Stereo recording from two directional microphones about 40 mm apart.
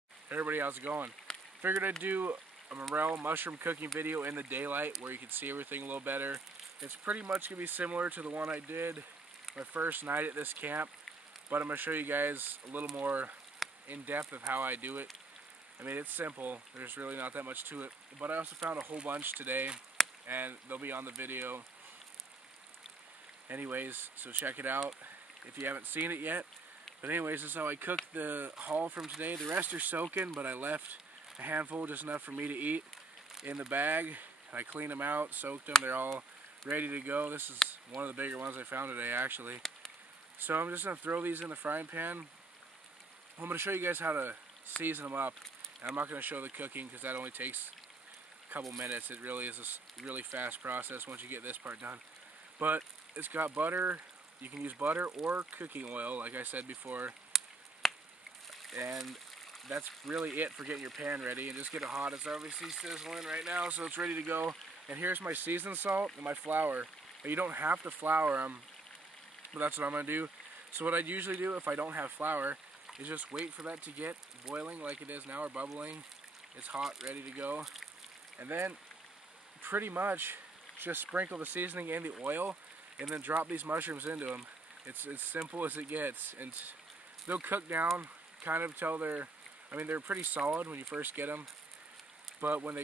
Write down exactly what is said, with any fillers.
Hey everybody, how's it going? Figured I'd do a morel mushroom cooking video in the daylight where you can see everything a little better. It's pretty much going to be similar to the one I did my first night at this camp, but I'm going to show you guys a little more in depth of how I do it. I mean, it's simple, there's really not that much to it, but I also found a whole bunch today and they'll be on the video anyways, so check it out if you haven't seen it yet. But anyways, this is how I cooked the haul from today. The rest are soaking, but I left a handful, just enough for me to eat, in the bag. I cleaned them out, soaked them, they're all ready to go. This is one of the bigger ones I found today, actually. So I'm just going to throw these in the frying pan. I'm going to show you guys how to season them up. And I'm not going to show the cooking because that only takes a couple minutes. It really is a really fast process once you get this part done. But it's got butter. You can use butter or cooking oil, like I said before. And that's really it for getting your pan ready. And just get it hot. It's obviously sizzling right now, so it's ready to go. And here's my seasoned salt and my flour. You don't have to flour them, but that's what I'm going to do. So what I'd usually do if I don't have flour is just wait for that to get boiling like it is now, or bubbling. It's hot, ready to go. And then pretty much just sprinkle the seasoning in the oil and then drop these mushrooms into them. It's as simple as it gets. And they'll cook down kind of till they're, I mean, they're pretty solid when you first get them. But when they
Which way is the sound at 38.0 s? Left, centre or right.
Right.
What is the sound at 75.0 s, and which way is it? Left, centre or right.
Speech, right.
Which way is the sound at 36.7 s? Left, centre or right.
Right.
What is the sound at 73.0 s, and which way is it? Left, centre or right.
Speech, right.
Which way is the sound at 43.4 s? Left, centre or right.
Right.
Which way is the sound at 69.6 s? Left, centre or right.
Right.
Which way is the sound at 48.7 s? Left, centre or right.
Right.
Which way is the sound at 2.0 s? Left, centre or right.
Right.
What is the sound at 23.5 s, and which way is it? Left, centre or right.
Speech, right.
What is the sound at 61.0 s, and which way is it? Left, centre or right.
Speech, right.